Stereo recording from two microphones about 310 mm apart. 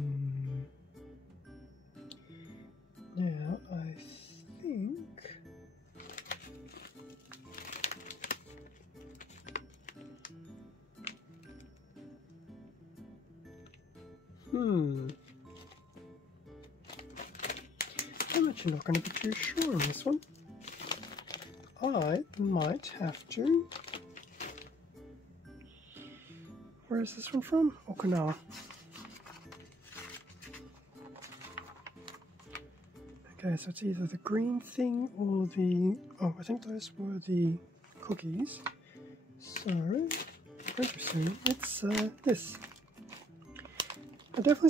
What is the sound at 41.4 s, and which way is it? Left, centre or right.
Speech, centre.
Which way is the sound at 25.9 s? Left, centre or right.
Centre.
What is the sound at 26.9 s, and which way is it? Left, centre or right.
Speech, centre.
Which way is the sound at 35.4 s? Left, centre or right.
Centre.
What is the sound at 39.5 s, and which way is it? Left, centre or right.
Music, left.